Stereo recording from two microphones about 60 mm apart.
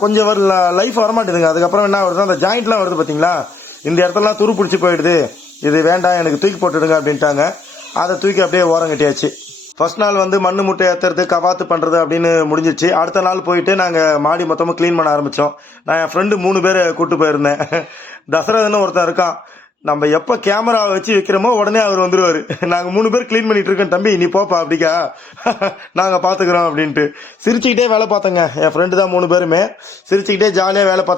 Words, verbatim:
கொஞ்சம் லைஃப் வரமாட்டேதுங்க. அதுக்கப்புறம் என்ன வருது, அந்த ஜாயிண்ட்லாம் வருது பார்த்தீங்களா, இந்த இடத்துலலாம் துரு பிடிச்சி போயிடுது, இது வேண்டாம் எனக்கு தூக்கி போட்டுடுங்க அப்படின்ட்டாங்க. அதை தூக்கி அப்படியே ஓரம் கட்டியாச்சு. ஃபர்ஸ்ட் நாள் வந்து மண்ணு முட்டை ஏற்றுறது கவாத்து பண்ணுறது அப்படின்னு முடிஞ்சிச்சு. அடுத்த நாள் போயிட்டு நாங்கள் மாடி மொத்தமாக க்ளீன் பண்ண ஆரம்பித்தோம். நான் என் ஃப்ரெண்டு மூணு பேரை கூப்பிட்டு போயிருந்தேன். தசரதன்னு ஒருத்தன் இருக்கான், நம்ம எப்போ கேமரா வச்சு வைக்கிறோமோ உடனே அவர் வந்துடுவார். நாங்கள் மூணு பேர் க்ளீன் பண்ணிட்டு இருக்கோம், தம்பி நீ போப்பா அப்படிக்கா நாங்கள் பார்த்துக்குறோம் அப்படின்ட்டு சிரிச்சுக்கிட்டே வேலை பார்த்தோங்க. என் ஃப்ரெண்டு தான் மூணு பேருமே சிரிச்சுக்கிட்டே ஜாலியாக வேலை பார்த்தோம்.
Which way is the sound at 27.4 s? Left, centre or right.
Left.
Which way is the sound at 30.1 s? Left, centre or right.
Left.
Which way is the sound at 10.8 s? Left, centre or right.
Left.